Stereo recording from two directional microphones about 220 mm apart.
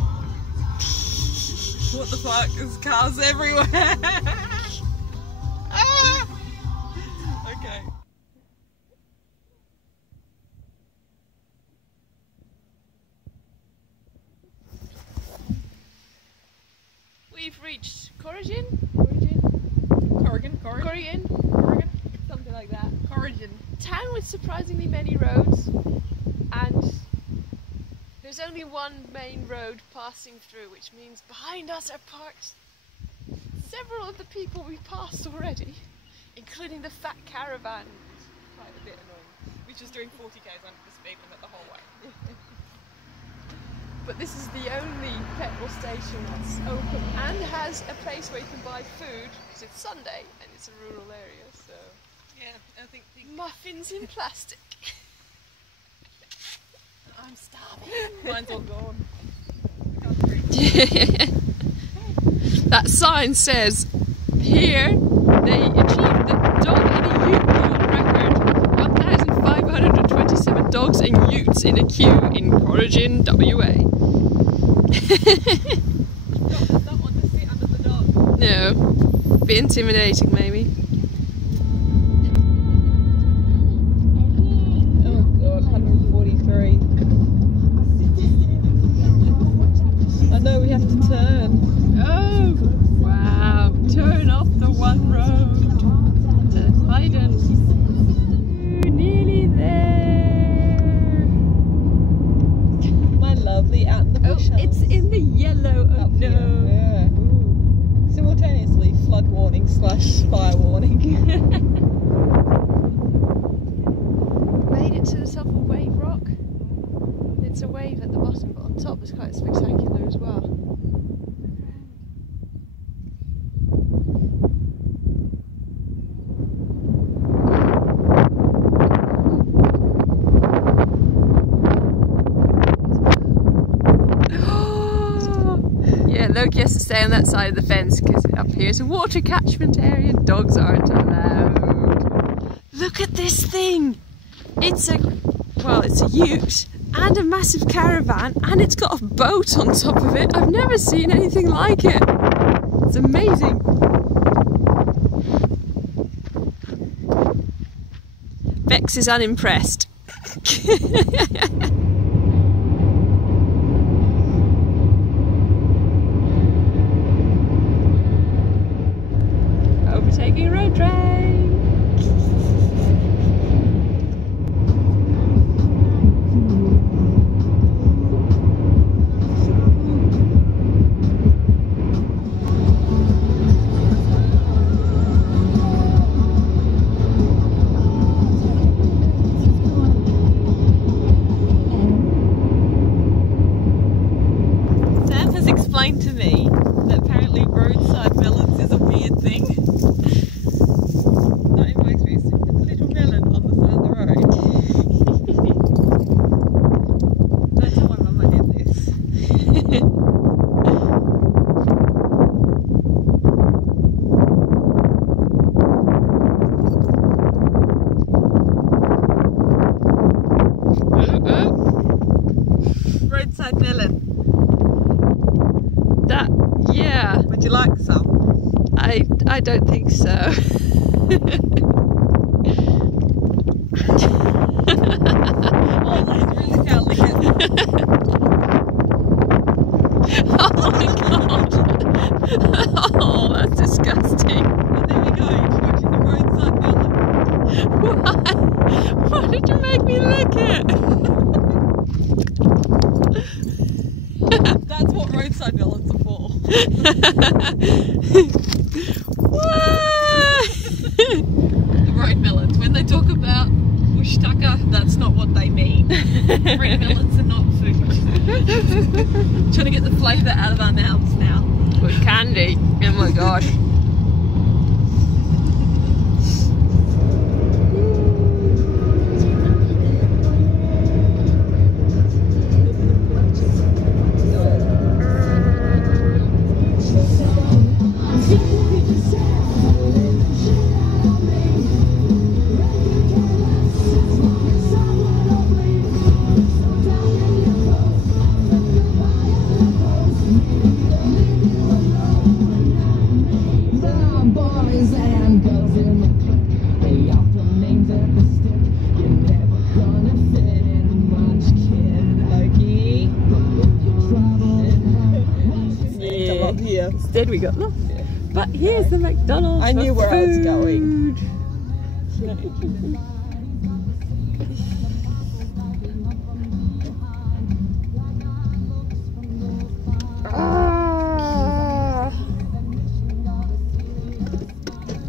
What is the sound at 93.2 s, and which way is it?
Vehicle, 5° right (ahead or behind).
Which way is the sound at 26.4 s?
5° left (ahead or behind).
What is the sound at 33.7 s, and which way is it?
Speech, centre (ahead or behind).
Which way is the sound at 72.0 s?
5° left (ahead or behind).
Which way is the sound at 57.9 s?
15° left (ahead or behind).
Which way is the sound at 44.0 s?
5° left (ahead or behind).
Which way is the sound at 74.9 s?
Centre (ahead or behind).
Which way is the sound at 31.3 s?
Centre (ahead or behind).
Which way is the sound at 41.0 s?
10° right (ahead or behind).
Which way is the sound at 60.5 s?
Centre (ahead or behind).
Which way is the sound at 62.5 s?
Centre (ahead or behind).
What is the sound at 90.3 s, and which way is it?
Vehicle, 20° left (ahead or behind).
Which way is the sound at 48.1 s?
5° left (ahead or behind).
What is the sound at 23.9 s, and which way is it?
Speech, centre (ahead or behind).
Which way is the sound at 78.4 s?
Centre (ahead or behind).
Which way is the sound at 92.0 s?
5° right (ahead or behind).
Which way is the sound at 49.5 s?
Centre (ahead or behind).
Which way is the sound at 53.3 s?
Centre (ahead or behind).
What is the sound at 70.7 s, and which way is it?
Speech, 5° left (ahead or behind).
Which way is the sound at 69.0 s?
Centre (ahead or behind).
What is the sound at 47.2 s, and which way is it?
Speech, 5° left (ahead or behind).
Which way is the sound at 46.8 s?
20° left (ahead or behind).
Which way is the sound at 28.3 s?
Centre (ahead or behind).